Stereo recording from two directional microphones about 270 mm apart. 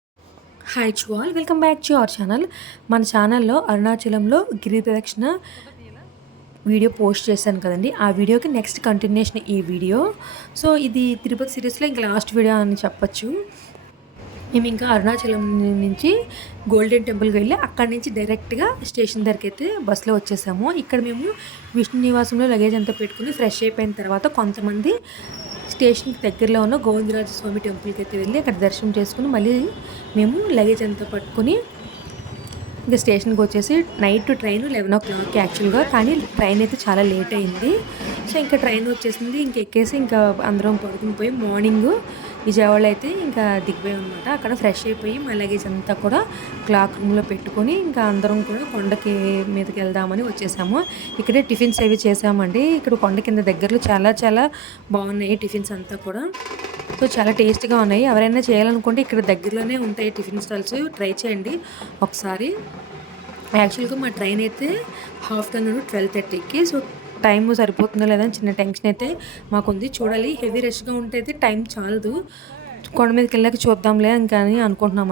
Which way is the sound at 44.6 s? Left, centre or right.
Right.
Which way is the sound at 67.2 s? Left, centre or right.
Right.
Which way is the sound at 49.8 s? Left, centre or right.
Right.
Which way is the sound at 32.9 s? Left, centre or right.
Right.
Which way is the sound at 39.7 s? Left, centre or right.
Right.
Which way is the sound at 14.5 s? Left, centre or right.
Right.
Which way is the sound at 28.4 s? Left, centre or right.
Right.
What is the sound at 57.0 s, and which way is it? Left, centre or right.
A woman's voice, right.